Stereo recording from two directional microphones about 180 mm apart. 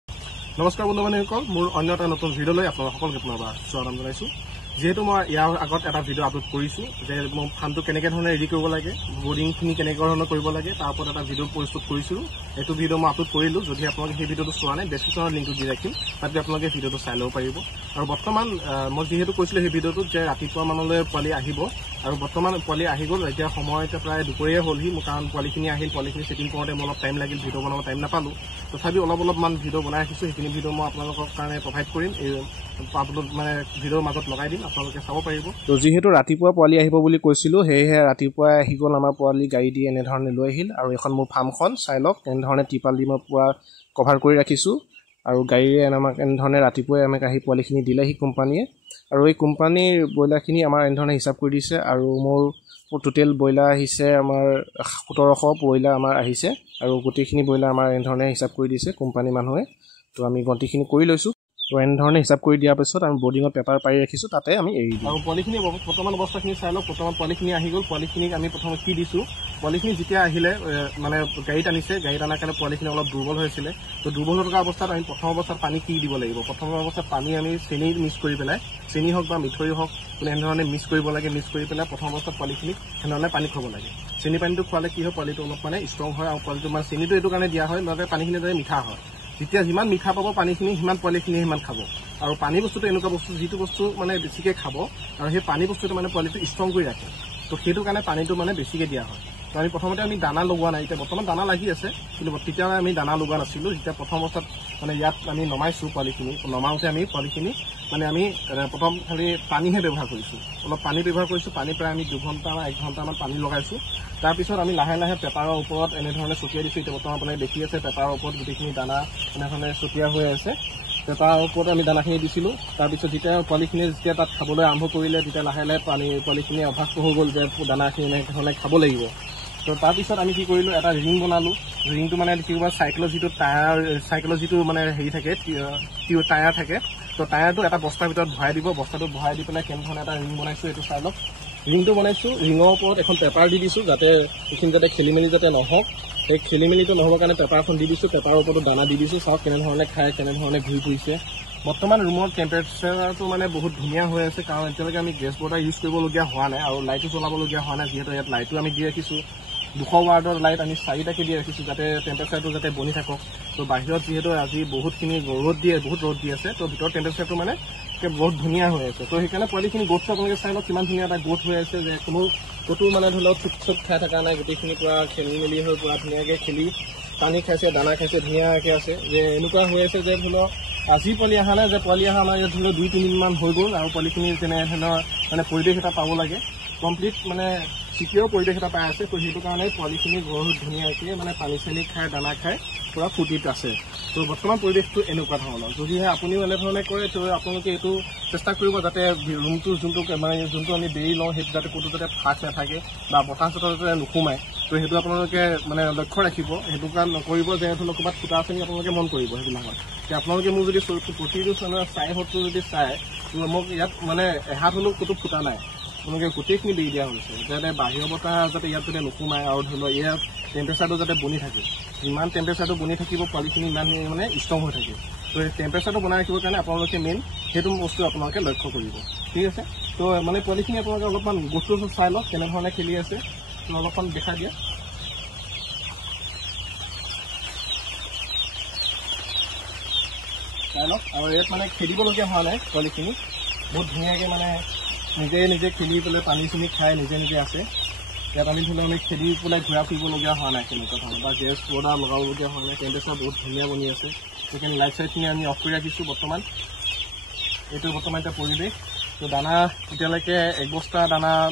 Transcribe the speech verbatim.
নমস্কাৰ বন্ধু বান্ধৱীসকল, মোৰ অন্য এটা নতুন ভিডিঅ'লৈ আপোনালোক সকলোকে পুনৰবাৰ স্বাগতম জনাইছোঁ। যিহেতু মই ইয়াৰ আগত এটা ভিডিঅ' আপলোড কৰিছোঁ যে মই ফাৰ্মটো কেনেকৈ ধৰণে ৰেডি কৰিব লাগে, বৰ্ডিংখিনি কেনেকুৱা ধৰণৰ কৰিব লাগে, তাৰ ওপৰত এটা ভিডিঅ' প্ৰস্তুত কৰিছিলোঁ। এইটো ভিডিঅ' মই আপলোড কৰিলোঁ। যদি আপোনালোকে সেই ভিডিঅ'টো চোৱা নাই, ডেছক্ৰিপশ্যনৰ লিংকটো দি ৰাখিম, তাতে আপোনালোকে ভিডিঅ'টো চাই ল'ব পাৰিব। আৰু বৰ্তমান মই যিহেতু কৈছিলোঁ সেই ভিডিঅ'টোত যে ৰাতিপুৱা মানলৈ পোৱালি আহিব, আৰু বৰ্তমান পোৱালি আহি গ'ল। এতিয়া সময় এতিয়া প্ৰায় দুপৰীয়া হ'লহি, কাৰণ পোৱালিখিনি আহিল। পোৱালিখিনি ছেটিং কৰোঁতে মোৰ অলপ টাইম লাগিল, ভিডিঅ' বনাব টাইম নাপালোঁ। তথাপি অলপ অলপমান ভিডিঅ' বনাই ৰাখিছোঁ। সেইখিনি ভিডিঅ' মই আপোনালোকৰ কাৰণে প্ৰভাইড কৰিম, এই আপলোড মানে ভিডিঅ'ৰ মাজত লগাই দিম, আপোনালোকে চাব পাৰিব। তো যিহেতু ৰাতিপুৱা পোৱালি আহিব বুলি কৈছিলোঁ, সেয়েহে ৰাতিপুৱাই আহি গ'ল আমাৰ পোৱালি। গাড়ী দি এনেধৰণে লৈ আহিল। আৰু এখন মোৰ ফাৰ্মখন চাই লওক, এনেধৰণে টিপাল দি মই পুৰা কভাৰ কৰি ৰাখিছোঁ। আৰু গাড়ীৰে আমাক এনেধৰণে ৰাতিপুৱাই আমাক আহি পোৱালিখিনি দিলেহি কোম্পানীয়ে। আৰু এই কোম্পানীৰ ব্ৰইলাৰখিনি আমাৰ এনেধৰণে হিচাপ কৰি দিছে। আৰু মোৰ টোটেল ব্ৰইলাৰ আহিছে আমাৰ সোতৰশ ব্ৰইলাৰ আমাৰ আহিছে। আৰু গোটেইখিনি ব্ৰইলাৰ আমাৰ এনেধৰণে হিচাপ কৰি দিছে কোম্পানী মানুহে। তো আমি গন্তিখিনি কৰি লৈছোঁ। তো এনেধৰণে হিচাপ কৰি দিয়াৰ পিছত আমি বৰ্ডিঙত পেপাৰ পাৰি ৰাখিছোঁ, তাতে আমি এৰি দিওঁ। আৰু পোৱালিখিনি বৰ্তমান অৱস্থাখিনি চাই লওক। বৰ্তমান পোৱালিখিনি আহি গ'ল। পোৱালিখিনিক আমি প্ৰথমে কি দিছোঁ, পোৱালিখিনি যেতিয়া আহিলে মানে গাড়ীত আনিছে, গাড়ীত অনাৰ কাৰণে পোৱালিখিনি অলপ দুৰ্বল হৈছিলে। তো দুৰ্বল হৈ থকা অৱস্থাত আমি প্ৰথম অৱস্থাত পানী কি দিব লাগিব, প্ৰথম অৱস্থাত পানী আমি চেনি মিক্স কৰি পেলাই, চেনি হওক বা মিঠৈ হওক এনেধৰণে মিক্স কৰিব লাগে। মিক্স কৰি পেলাই প্ৰথম অৱস্থাত পোৱালিখিনিক সেনেধৰণে পানী খুৱাব লাগে। চেনি পানীটো খোৱালে কি হয়, পোৱালিটো অলপ মানে ষ্ট্ৰং হয়। আৰু পোৱালিটো মানে চেনিটো এইটো কাৰণে দিয়া হয় যাতে পানীখিনি যাতে মিঠা হয়। যেতিয়া যিমান মিঠা পাব পানীখিনি, সিমান পোৱালিখিনি সিমান খাব। আৰু পানী বস্তুটো এনেকুৱা বস্তু, যিটো বস্তু মানে বেছিকৈ খাব, আৰু সেই পানী বস্তুটো মানে পোৱালিটো ষ্ট্ৰং কৰি ৰাখে। তো সেইটো কাৰণে পানীটো মানে বেছিকৈ দিয়া হয়। তো আমি প্ৰথমতে আমি দানা লগোৱা নাই, এতিয়া বৰ্তমান দানা লাগি আছে, কিন্তু তেতিয়া আমি দানা লগোৱা নাছিলোঁ। যেতিয়া প্ৰথম অৱস্থাত মানে ইয়াত আমি নমাইছোঁ পোৱালিখিনি, নমাওঁতে আমি পোৱালিখিনি মানে আমি প্ৰথম খালি পানীহে ব্যৱহাৰ কৰিছোঁ, অলপ পানী ব্যৱহাৰ কৰিছোঁ। পানী প্ৰায় আমি দুঘণ্টা বা এক ঘণ্টামান পানী লগাইছোঁ। তাৰপিছত আমি লাহে লাহে পেপাৰৰ ওপৰত এনেধৰণে ছটিয়াই দিছোঁ। এতিয়া বৰ্তমান আপোনালোকে দেখি আছে পেপাৰৰ ওপৰত গোটেইখিনি দানা এনেধৰণে ছটিয়া হৈ আছে। পেপাৰৰ ওপৰত আমি দানাখিনি দিছিলোঁ। তাৰপিছত যেতিয়া পোৱালিখিনি যেতিয়া তাত খাবলৈ আৰম্ভ কৰিলে, তেতিয়া লাহে লাহে পানী পোৱালিখিনি অভ্যাস হৈ গ'ল যে দানাখিনি এনেধৰণে খাব লাগিব। তো তাৰপিছত আমি কি কৰিলোঁ, এটা ৰিং বনালোঁ। ৰিংটো মানে কি ক'ব, চাইকেলৰ যিটো টায়াৰ, চাইকেলৰ যিটো মানে হেৰি থাকে, টায়াৰ থাকে। তো টায়াৰটো এটা বস্তাৰ ভিতৰত ভৰাই দিব। বস্তাটো ভৰাই দি পেলাই কেনেধৰণে এটা ৰিং বনাইছোঁ, এইটো চাই লওক। ৰিংটো বনাইছোঁ, ৰিঙৰ ওপৰত এখন পেপাৰ দি দিছোঁ, যাতে এইখিনি যাতে খেলি মেলি যাতে নহওক। সেই খেলি মেলিটো নহ'বৰ কাৰণে পেপাৰখন দি দিছোঁ। পেপাৰৰ ওপৰতো দানা দি দিছোঁ। চাওক কেনেধৰণে খায়, কেনেধৰণে ঘূৰি ফুৰিছে। বৰ্তমান ৰুমৰ টেম্পাৰেচাৰটো মানে বহুত ধুনীয়া হৈ আছে, কাৰণ এতিয়ালৈকে আমি গেছ বৰ্ডাৰ ইউজ কৰিবলগীয়া হোৱা নাই, আৰু লাইটো চলাবলগীয়া হোৱা নাই। যিহেতু ইয়াত লাইটো আমি দি ৰাখিছোঁ, দুশ ৱাৰ্ডৰ লাইট আমি চাৰিটাকে দি ৰাখিছোঁ, যাতে টেম্পাৰেচাৰটো যাতে বনি থাকক। তো বাহিৰত যিহেতু আজি বহুতখিনি ৰ'দ দিয়ে, বহুত ৰ'দ দি আছে, তো ভিতৰত টেম্পাৰেচাৰটো মানে বহুত ধুনীয়া হৈ আছে। তো সেইকাৰণে পোৱালিখিনি গ্ৰোথটো আপোনালোকে চাই লওক, কিমান ধুনীয়া এটা গ্ৰোথ হৈ আছে, যে কোনো ক'তো মানে ধৰি লওক চুট চুট খাই থকা নাই। গোটেইখিনি পূৰা খেলি মেলি হৈ পূৰা ধুনীয়াকৈ খেলি পানী খাইছে, দানা খাইছে, ধুনীয়াকৈ আছে। যে এনেকুৱা হৈ আছে যে ধৰি লওক আজি পোৱালি অহা নাই, যে পোৱালি অহা নাই ইয়াত ধৰি লওক দুই তিনিদিনমান হৈ গ'ল। আৰু পোৱালিখিনি তেনেধৰণৰ মানে পৰিৱেশ এটা পাব লাগে, কমপ্লিট মানে চিকিয়ৰ পৰিৱেশ এটা পাই আছে। তো সেইটো কাৰণে পোৱালিখিনি বহুত ধুনীয়াকৈ মানে পানী চানী খাই, দানা খাই পূৰা ফূৰ্তিত আছে। তো বৰ্তমান পৰিৱেশটো এনেকুৱা ধৰণৰ। যদিহে আপুনিও এনেধৰণে কৰে, তো আপোনালোকে এইটো চেষ্টা কৰিব যাতে ৰুমটো যোনটো মানে যোনটো আমি বেৰি লওঁ, সেইটো যাতে ক'তো যাতে ফাঁক নাথাকে বা বতাহ চতাহ যাতে নোসোমায়। তো সেইটো আপোনালোকে মানে লক্ষ্য ৰাখিব। সেইটো কাৰণ নকৰিব যে ধৰি লওক ক'ৰবাত ফুটা আছে নেকি, আপোনালোকে মন কৰিব সেইবিলাকত। এতিয়া আপোনালোকে মোক যদি প্ৰতিটো চেনেল চাই হওঁতো যদি চাই, মোক ইয়াত মানে এহাত হ'লেও ক'তো ফুটা নাই। আপোনালোকে গোটেইখিনি বেৰি দিয়া হৈছে, যাতে বাহিৰৰ বতাহ যাতে ইয়াত যাতে নোসোমায়, আৰু ধৰি লওক ইয়াত টেম্পাৰেচাৰটো যাতে বনি থাকে। যিমান টেম্পাৰেচাৰটো বনি থাকিব, পোৱালিখিনি ইমান মানে ষ্ট্ৰং হৈ থাকে। তো এই টেম্পাৰেচাৰটো বনাই ৰাখিবৰ কাৰণে আপোনালোকে মেইন সেইটো বস্তু আপোনালোকে লক্ষ্য কৰিব, ঠিক আছে। তো মানে পোৱালিখিনি আপোনালোকে অলপমান বস্তু চাই লওক, কেনেধৰণে খেলি আছে, তো অলপমান দেখাই দিয়া। চাই লওক, আৰু ইয়াত মানে খেলিবলগীয়া হোৱা নাই। পোৱালিখিনি বহুত ধুনীয়াকৈ মানে নিজে নিজে খেলি পেলাই পানী চানী খাই নিজে নিজে আছে। ইয়াত আমি ধৰি লওক আমি খেলি পেলাই ঘূৰা ফুৰিবলগীয়া হোৱা নাই তেনেকুৱা ধৰণৰ, বা গেছ বৰ্ডাৰ লগাবলগীয়া হোৱা নাই। টেম্পাৰেচাৰ বহুত ধুনীয়া বনি আছে। সেইকাৰণে লাইট চাইটখিনি আমি অফ কৰি ৰাখিছোঁ বৰ্তমান। এইটো বৰ্তমান এতিয়া পৰিৱেশ। তো দানা এতিয়ালৈকে এক বস্তা দানা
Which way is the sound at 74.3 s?
Centre (ahead or behind).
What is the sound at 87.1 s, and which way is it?
A man's voice, 10° right (ahead or behind).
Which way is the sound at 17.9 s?
Centre (ahead or behind).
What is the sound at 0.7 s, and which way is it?
Speech, centre (ahead or behind).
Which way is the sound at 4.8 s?
5° right (ahead or behind).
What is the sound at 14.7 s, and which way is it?
Speech, centre (ahead or behind).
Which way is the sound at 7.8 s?
10° left (ahead or behind).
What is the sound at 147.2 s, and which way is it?
Speech, 30° right (ahead or behind).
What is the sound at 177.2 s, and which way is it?
Speech, 30° right (ahead or behind).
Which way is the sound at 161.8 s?
15° right (ahead or behind).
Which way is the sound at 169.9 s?
Centre (ahead or behind).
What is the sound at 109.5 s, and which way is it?
Speech, 10° right (ahead or behind).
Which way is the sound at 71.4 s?
5° right (ahead or behind).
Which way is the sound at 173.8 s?
30° right (ahead or behind).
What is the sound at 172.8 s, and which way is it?
Speech, 65° right (ahead or behind).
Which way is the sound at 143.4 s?
35° right (ahead or behind).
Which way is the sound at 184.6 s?
Centre (ahead or behind).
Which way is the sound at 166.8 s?
Centre (ahead or behind).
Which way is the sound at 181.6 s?
30° right (ahead or behind).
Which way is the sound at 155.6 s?
10° right (ahead or behind).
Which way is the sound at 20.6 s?
5° right (ahead or behind).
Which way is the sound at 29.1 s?
Centre (ahead or behind).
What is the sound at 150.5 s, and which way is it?
Speech, 25° right (ahead or behind).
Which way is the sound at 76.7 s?
Centre (ahead or behind).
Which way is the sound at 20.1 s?
10° left (ahead or behind).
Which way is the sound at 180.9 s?
55° right (ahead or behind).